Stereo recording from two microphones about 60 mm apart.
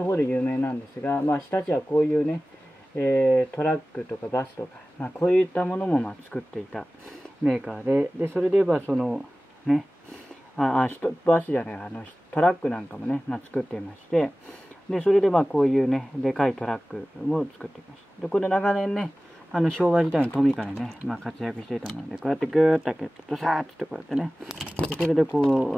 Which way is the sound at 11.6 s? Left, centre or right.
Centre.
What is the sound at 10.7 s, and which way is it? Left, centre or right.
Speech, left.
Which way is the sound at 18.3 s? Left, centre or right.
Left.